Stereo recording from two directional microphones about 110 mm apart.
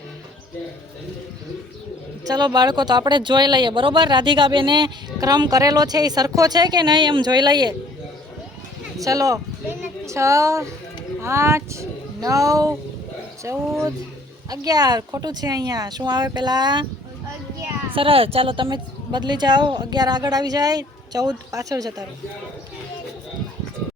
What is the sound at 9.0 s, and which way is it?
A woman's voice, 30° right (ahead or behind).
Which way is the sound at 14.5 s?
35° right (ahead or behind).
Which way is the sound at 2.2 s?
40° right (ahead or behind).